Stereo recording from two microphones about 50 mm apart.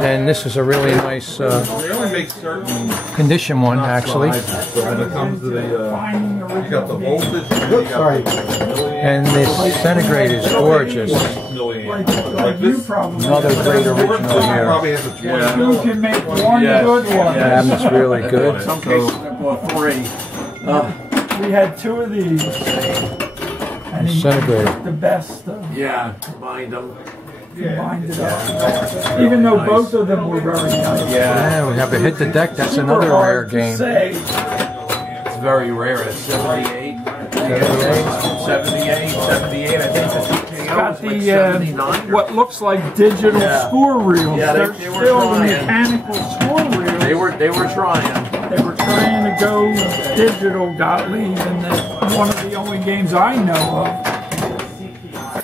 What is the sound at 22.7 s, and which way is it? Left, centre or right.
Speech, left.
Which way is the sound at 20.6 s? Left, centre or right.
Right.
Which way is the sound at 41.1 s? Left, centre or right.
Right.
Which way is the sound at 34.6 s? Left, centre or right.
Left.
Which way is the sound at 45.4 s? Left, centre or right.
Centre.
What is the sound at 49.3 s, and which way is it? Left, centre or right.
Speech, right.